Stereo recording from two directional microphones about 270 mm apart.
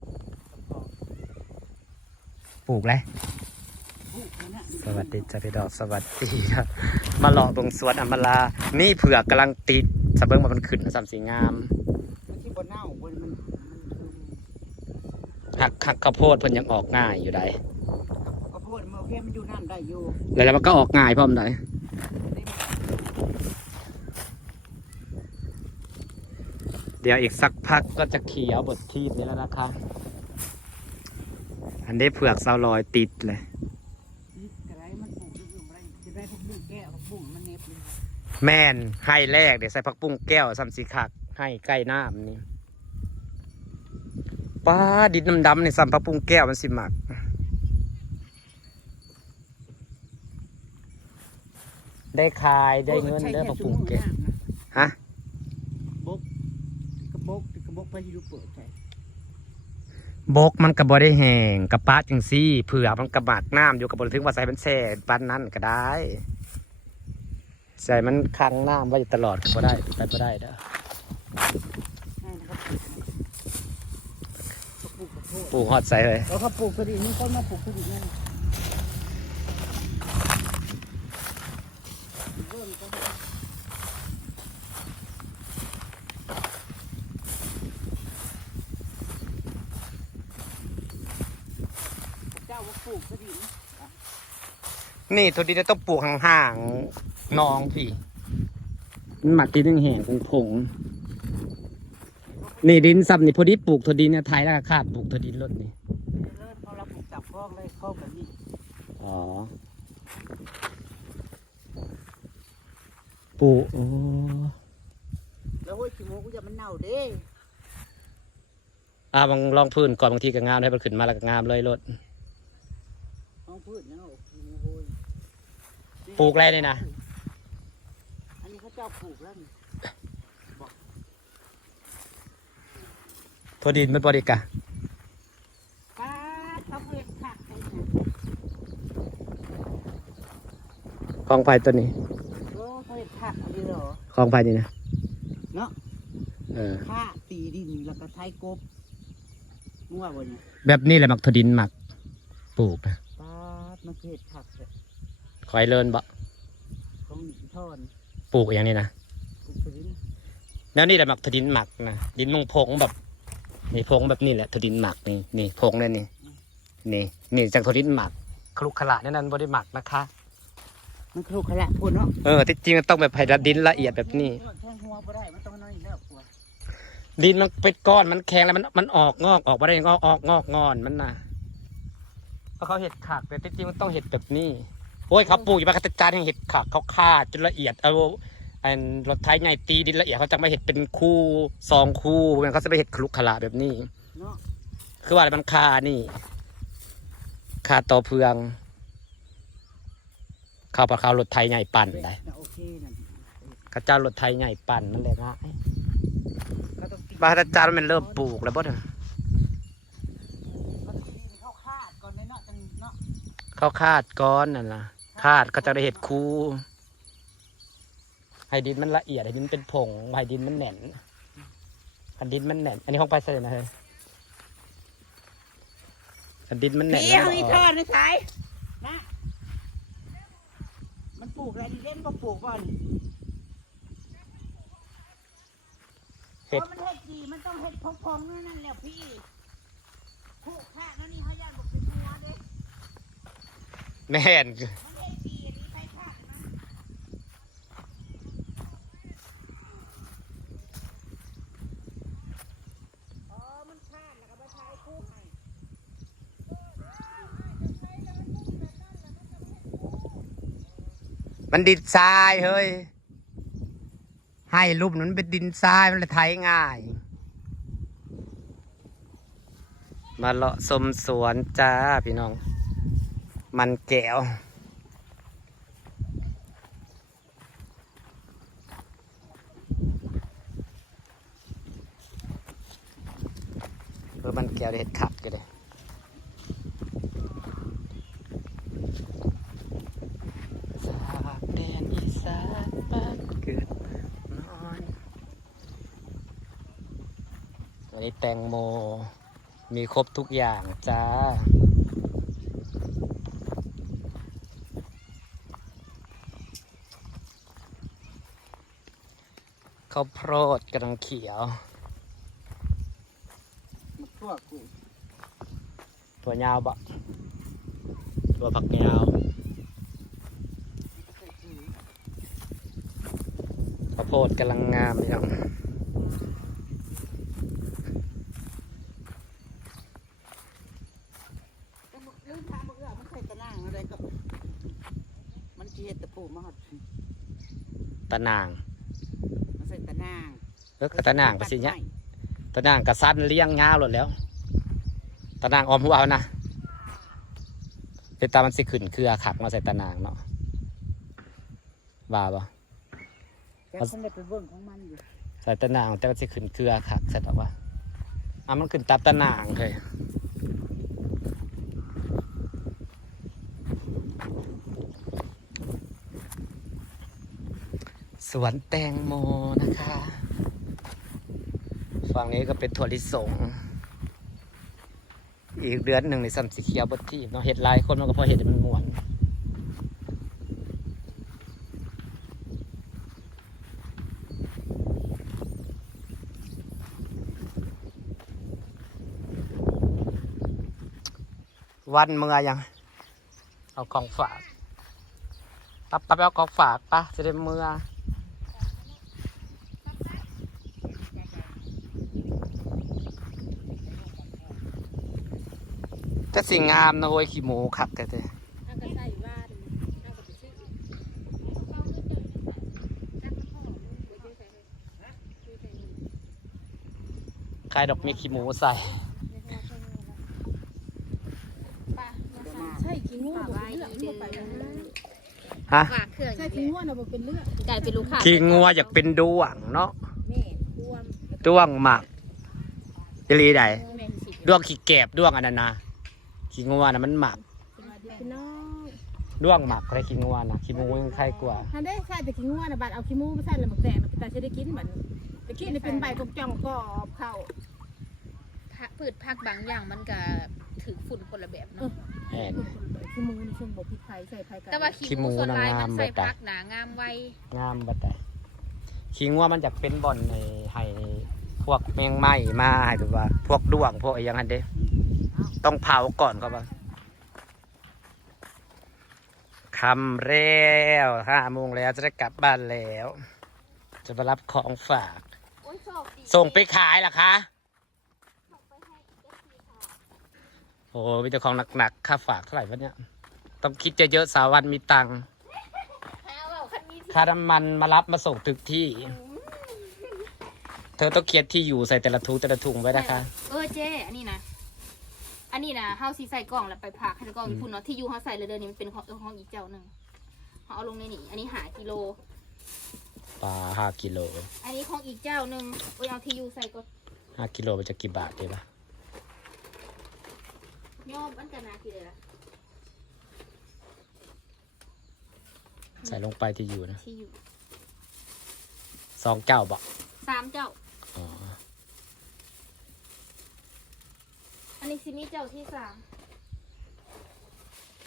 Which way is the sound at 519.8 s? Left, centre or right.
Centre.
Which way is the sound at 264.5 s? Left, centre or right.
Centre.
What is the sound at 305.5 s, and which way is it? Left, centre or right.
Clip-clop, left.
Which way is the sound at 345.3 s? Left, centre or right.
Centre.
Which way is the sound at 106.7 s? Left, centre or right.
Centre.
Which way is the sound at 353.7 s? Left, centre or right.
Left.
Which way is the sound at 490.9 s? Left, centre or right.
Centre.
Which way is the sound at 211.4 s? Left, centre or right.
Centre.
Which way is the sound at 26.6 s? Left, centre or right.
Centre.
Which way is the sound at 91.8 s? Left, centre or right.
Centre.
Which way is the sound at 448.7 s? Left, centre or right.
Left.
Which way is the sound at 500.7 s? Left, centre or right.
Centre.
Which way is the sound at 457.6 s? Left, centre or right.
Left.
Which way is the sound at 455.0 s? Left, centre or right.
Centre.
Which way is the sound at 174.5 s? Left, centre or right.
Centre.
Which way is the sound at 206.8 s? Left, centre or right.
Left.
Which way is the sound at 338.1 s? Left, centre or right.
Left.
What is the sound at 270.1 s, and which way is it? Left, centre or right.
A man's voice, centre.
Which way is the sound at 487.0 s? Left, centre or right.
Left.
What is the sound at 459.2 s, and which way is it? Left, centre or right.
Speech, left.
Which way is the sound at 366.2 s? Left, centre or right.
Centre.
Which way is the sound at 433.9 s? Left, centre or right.
Left.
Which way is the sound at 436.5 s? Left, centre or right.
Left.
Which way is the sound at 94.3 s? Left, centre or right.
Centre.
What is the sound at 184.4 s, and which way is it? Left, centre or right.
Speech, left.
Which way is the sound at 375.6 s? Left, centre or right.
Centre.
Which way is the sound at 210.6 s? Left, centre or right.
Right.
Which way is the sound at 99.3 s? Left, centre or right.
Centre.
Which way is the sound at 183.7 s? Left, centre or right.
Left.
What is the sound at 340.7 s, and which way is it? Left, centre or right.
Speech, left.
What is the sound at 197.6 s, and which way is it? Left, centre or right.
Speech, centre.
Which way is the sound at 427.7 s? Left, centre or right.
Left.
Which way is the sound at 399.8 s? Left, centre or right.
Left.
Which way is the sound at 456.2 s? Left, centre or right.
Left.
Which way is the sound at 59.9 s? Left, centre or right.
Centre.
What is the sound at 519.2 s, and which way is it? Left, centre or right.
Speech, centre.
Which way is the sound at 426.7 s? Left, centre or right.
Centre.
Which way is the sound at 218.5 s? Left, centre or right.
Centre.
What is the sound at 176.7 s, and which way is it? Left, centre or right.
Speech, centre.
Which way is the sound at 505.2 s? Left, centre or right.
Centre.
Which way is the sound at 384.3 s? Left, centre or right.
Centre.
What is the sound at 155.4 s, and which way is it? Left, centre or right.
Speech, centre.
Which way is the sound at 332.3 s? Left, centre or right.
Left.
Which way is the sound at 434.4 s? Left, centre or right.
Centre.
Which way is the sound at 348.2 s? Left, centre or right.
Centre.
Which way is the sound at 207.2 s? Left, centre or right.
Centre.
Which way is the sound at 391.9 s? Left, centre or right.
Centre.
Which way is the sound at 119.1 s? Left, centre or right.
Left.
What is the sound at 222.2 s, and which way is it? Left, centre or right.
Speech, left.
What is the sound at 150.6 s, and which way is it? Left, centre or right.
Speech, centre.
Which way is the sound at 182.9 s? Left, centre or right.
Centre.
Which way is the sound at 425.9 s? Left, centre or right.
Left.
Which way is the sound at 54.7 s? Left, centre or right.
Centre.